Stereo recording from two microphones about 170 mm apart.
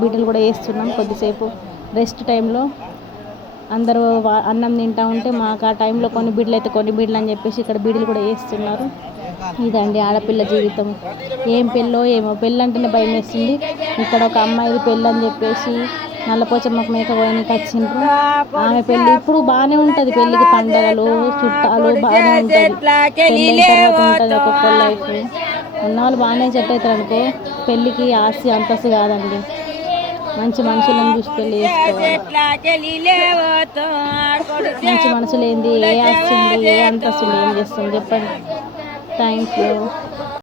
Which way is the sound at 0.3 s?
50° left (ahead or behind).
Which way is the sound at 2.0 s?
40° left (ahead or behind).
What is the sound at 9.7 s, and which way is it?
A woman's voice, 35° left (ahead or behind).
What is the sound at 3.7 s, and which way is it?
A woman's voice, 40° left (ahead or behind).